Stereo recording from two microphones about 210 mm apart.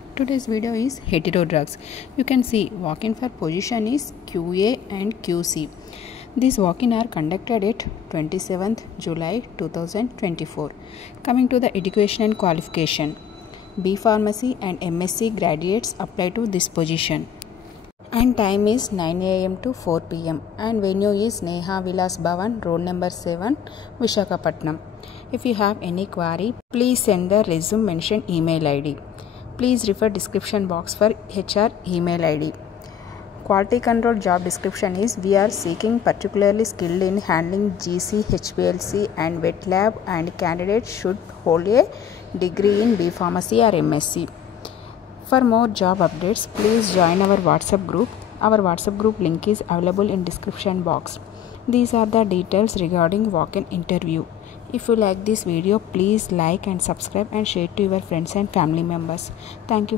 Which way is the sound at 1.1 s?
30° left (ahead or behind).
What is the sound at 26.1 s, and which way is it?
A woman's voice, 25° left (ahead or behind).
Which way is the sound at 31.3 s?
25° left (ahead or behind).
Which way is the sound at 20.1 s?
20° left (ahead or behind).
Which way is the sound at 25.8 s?
Centre (ahead or behind).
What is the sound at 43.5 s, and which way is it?
Speech, 25° left (ahead or behind).